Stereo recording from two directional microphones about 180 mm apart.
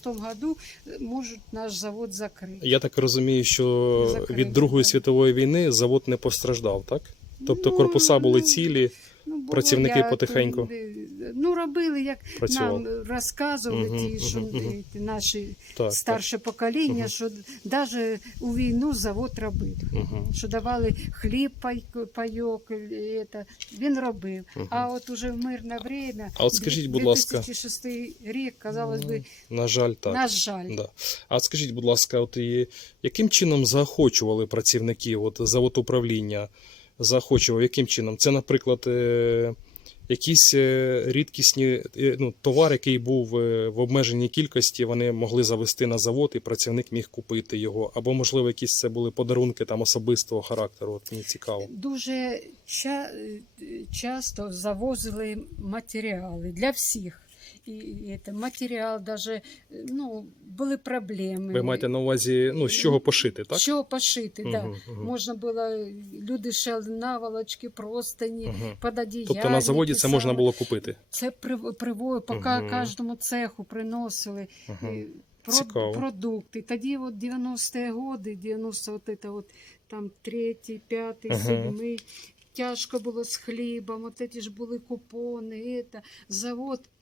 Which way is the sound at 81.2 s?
20° left (ahead or behind).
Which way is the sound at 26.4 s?
30° left (ahead or behind).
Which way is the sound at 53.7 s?
5° right (ahead or behind).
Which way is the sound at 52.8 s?
15° right (ahead or behind).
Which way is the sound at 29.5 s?
30° left (ahead or behind).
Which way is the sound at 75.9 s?
5° right (ahead or behind).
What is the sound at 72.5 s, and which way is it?
Speech, centre (ahead or behind).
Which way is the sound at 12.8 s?
10° right (ahead or behind).